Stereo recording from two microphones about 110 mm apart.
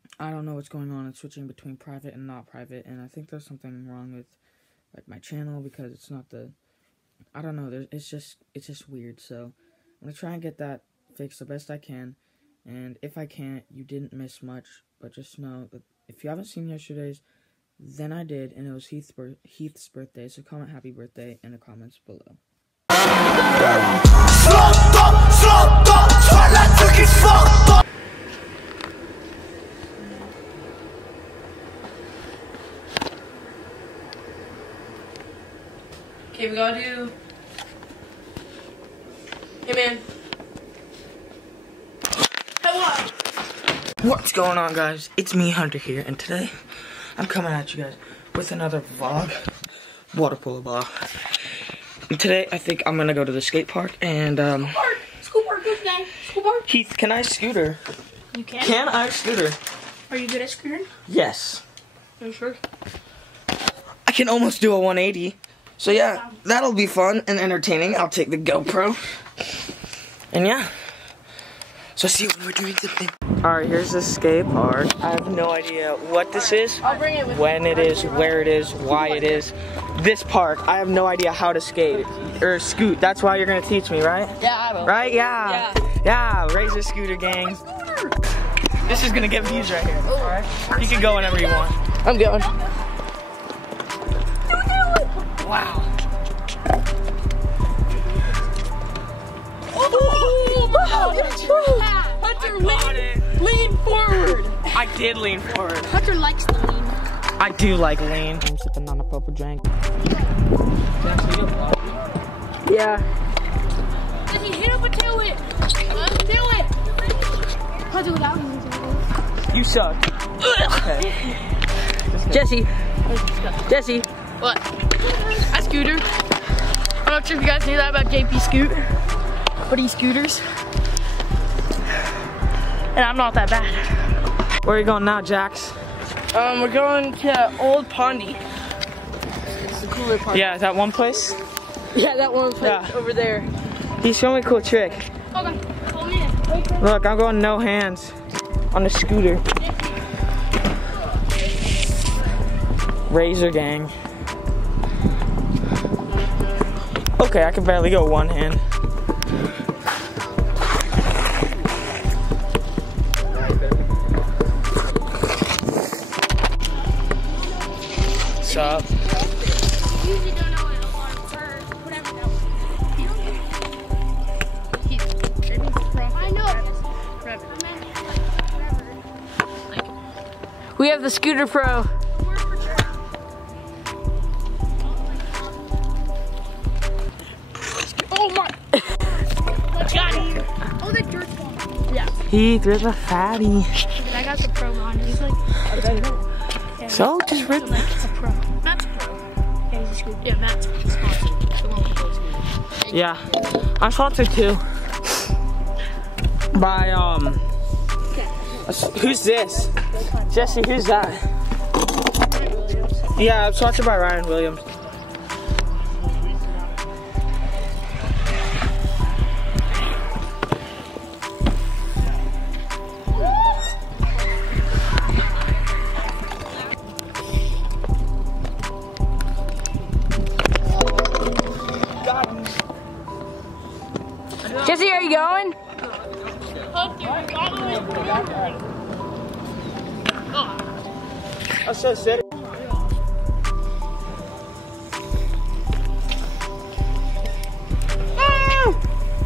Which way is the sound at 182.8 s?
Centre (ahead or behind).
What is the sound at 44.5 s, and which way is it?
Speech, centre (ahead or behind).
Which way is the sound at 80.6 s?
40° left (ahead or behind).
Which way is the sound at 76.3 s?
10° right (ahead or behind).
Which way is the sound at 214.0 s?
Centre (ahead or behind).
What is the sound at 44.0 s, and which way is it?
Speech, 25° left (ahead or behind).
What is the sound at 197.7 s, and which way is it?
Speech, 25° right (ahead or behind).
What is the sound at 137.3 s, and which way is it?
Speech, centre (ahead or behind).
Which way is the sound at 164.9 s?
30° left (ahead or behind).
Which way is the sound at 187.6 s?
Centre (ahead or behind).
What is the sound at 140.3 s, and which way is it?
Speech, 5° left (ahead or behind).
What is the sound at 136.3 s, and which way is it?
Speech, 10° right (ahead or behind).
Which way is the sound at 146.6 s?
5° left (ahead or behind).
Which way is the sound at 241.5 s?
40° left (ahead or behind).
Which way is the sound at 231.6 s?
50° left (ahead or behind).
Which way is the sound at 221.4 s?
Centre (ahead or behind).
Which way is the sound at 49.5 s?
30° right (ahead or behind).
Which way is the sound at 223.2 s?
55° left (ahead or behind).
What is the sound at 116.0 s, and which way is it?
Music, 55° left (ahead or behind).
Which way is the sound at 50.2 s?
45° left (ahead or behind).